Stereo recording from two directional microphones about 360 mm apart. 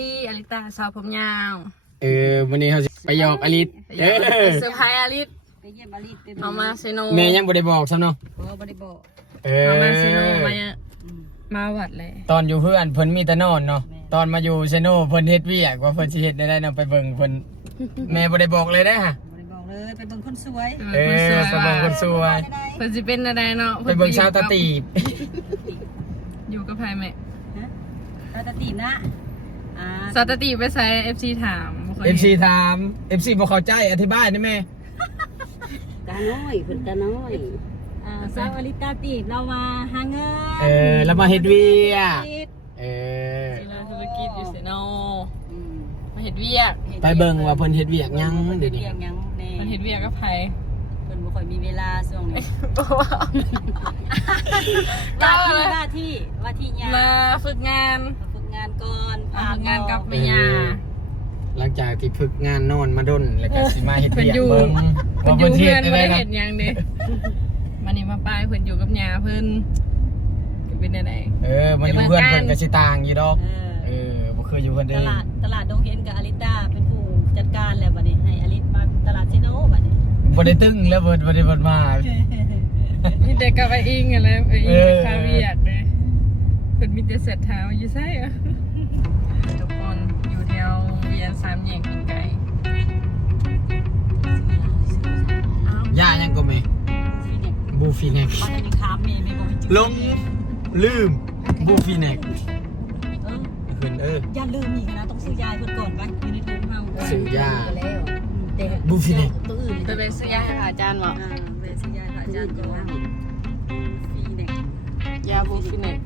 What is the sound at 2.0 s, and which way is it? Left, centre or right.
Speech, centre.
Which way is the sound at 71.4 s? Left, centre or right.
Centre.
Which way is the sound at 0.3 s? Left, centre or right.
Centre.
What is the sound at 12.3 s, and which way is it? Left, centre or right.
Speech, centre.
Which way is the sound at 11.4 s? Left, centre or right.
Centre.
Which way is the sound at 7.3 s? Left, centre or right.
Centre.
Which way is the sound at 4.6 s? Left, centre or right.
Centre.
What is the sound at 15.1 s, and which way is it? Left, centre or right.
Speech, centre.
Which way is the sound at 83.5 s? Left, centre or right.
Centre.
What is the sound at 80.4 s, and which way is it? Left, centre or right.
Speech, centre.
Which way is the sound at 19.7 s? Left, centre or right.
Centre.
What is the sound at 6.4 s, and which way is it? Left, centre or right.
Speech, centre.